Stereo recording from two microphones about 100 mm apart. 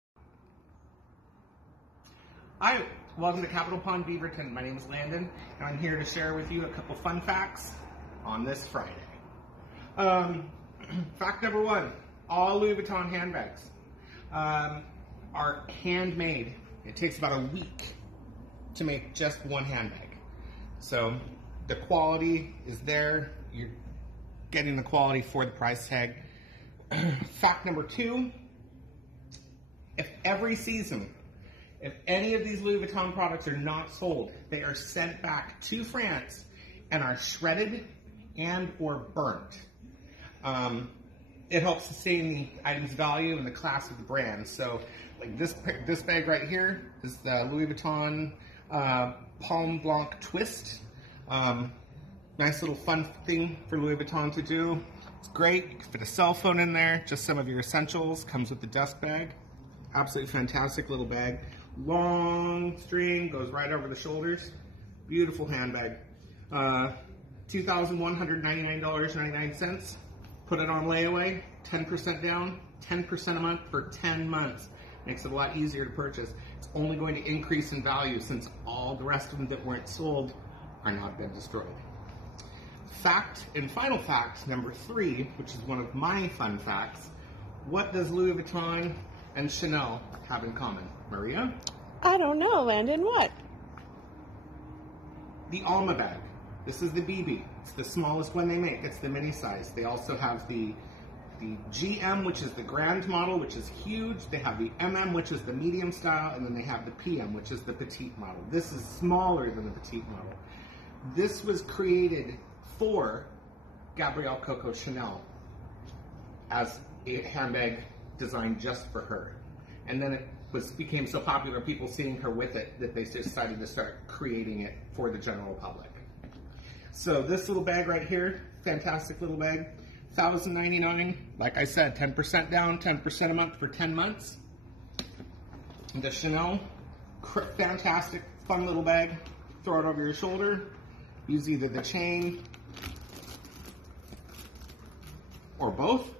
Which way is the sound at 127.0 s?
30° right (ahead or behind).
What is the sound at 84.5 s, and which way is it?
Speech, 35° right (ahead or behind).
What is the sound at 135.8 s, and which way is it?
Speech, 35° right (ahead or behind).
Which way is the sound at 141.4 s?
30° right (ahead or behind).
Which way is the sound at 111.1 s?
35° right (ahead or behind).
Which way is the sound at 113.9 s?
35° right (ahead or behind).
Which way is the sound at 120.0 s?
30° right (ahead or behind).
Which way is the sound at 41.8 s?
25° right (ahead or behind).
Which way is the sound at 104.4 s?
30° right (ahead or behind).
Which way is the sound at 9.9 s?
15° right (ahead or behind).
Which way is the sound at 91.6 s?
55° right (ahead or behind).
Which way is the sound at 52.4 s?
35° right (ahead or behind).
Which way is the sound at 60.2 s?
50° right (ahead or behind).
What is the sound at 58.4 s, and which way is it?
Speech, 90° right.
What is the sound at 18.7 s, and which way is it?
A man's voice, 50° right (ahead or behind).